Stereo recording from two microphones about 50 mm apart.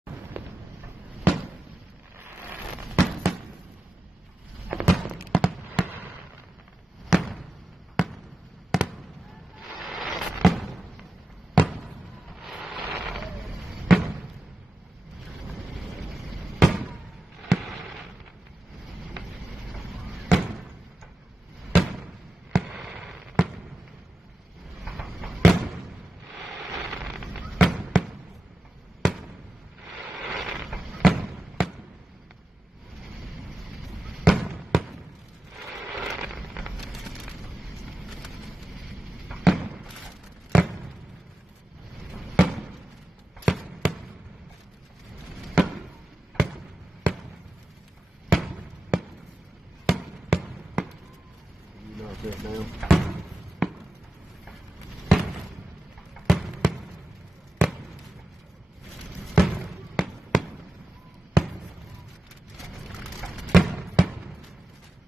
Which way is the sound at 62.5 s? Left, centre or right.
Centre.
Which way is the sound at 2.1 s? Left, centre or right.
Right.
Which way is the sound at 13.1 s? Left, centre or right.
Centre.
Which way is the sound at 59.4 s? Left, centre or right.
Centre.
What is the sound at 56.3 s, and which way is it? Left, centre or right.
Basketball bounce, centre.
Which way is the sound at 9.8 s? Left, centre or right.
Centre.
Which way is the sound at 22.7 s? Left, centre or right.
Centre.